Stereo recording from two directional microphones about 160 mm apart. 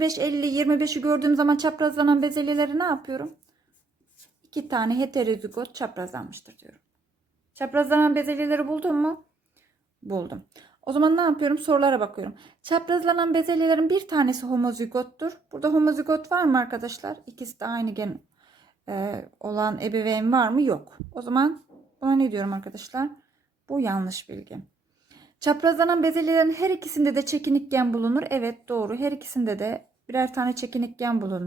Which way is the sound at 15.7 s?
20° right (ahead or behind).